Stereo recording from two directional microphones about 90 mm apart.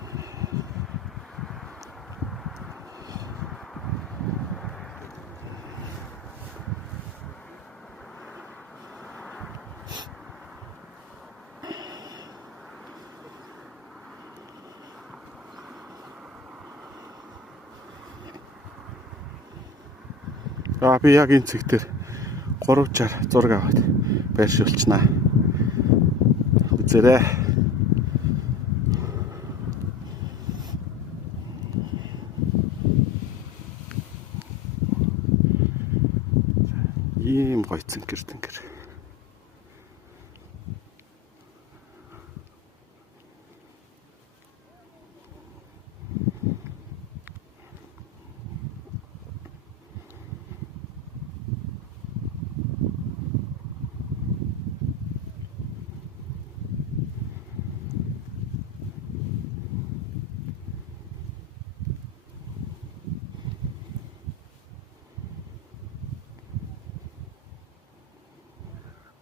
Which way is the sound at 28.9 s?
40° right (ahead or behind).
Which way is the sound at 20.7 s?
35° right (ahead or behind).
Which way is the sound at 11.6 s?
50° right (ahead or behind).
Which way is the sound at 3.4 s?
Centre (ahead or behind).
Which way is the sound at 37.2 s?
30° right (ahead or behind).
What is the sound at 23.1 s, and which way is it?
Speech, 35° right (ahead or behind).